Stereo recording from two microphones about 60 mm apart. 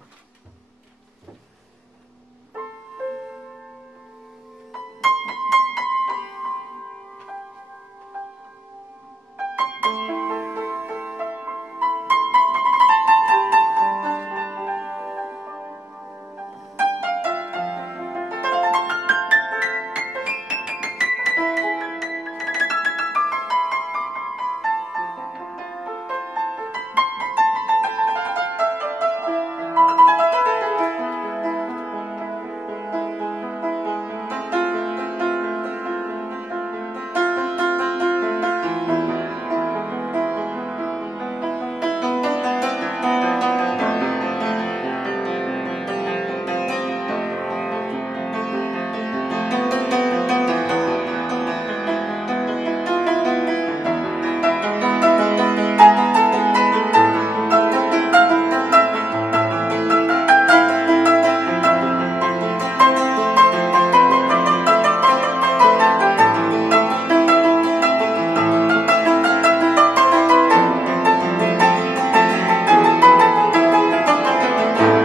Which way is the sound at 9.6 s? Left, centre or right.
Right.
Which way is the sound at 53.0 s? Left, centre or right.
Centre.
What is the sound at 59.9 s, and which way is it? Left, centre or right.
Music, right.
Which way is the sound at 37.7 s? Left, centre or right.
Right.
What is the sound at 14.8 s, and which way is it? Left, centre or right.
Music, centre.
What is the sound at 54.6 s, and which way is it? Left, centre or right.
Music, right.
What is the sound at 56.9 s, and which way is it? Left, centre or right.
Music, right.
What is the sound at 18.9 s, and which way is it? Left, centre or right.
Music, centre.